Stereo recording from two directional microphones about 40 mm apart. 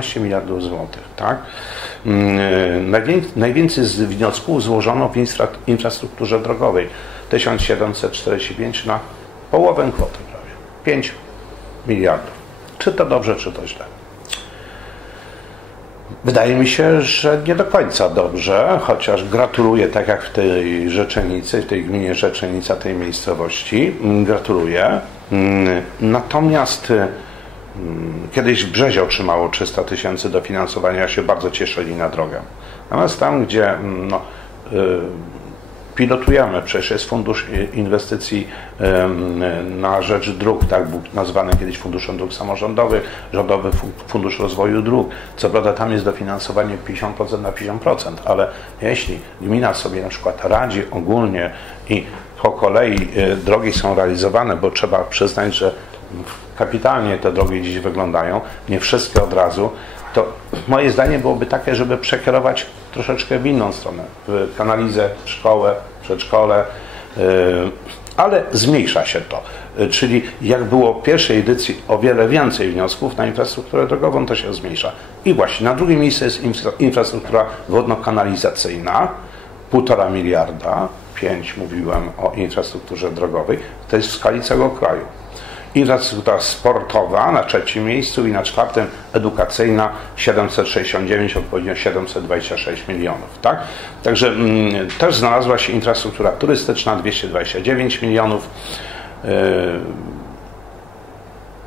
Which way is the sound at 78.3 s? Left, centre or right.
Left.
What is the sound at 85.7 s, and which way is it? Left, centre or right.
Speech, left.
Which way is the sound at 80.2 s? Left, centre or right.
Left.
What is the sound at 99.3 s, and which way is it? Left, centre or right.
Speech, left.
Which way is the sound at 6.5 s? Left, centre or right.
Centre.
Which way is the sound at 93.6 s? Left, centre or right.
Left.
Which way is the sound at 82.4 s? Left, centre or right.
Left.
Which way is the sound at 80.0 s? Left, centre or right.
Centre.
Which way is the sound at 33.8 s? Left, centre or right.
Centre.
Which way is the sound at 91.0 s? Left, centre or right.
Left.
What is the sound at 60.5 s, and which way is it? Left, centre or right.
Speech, left.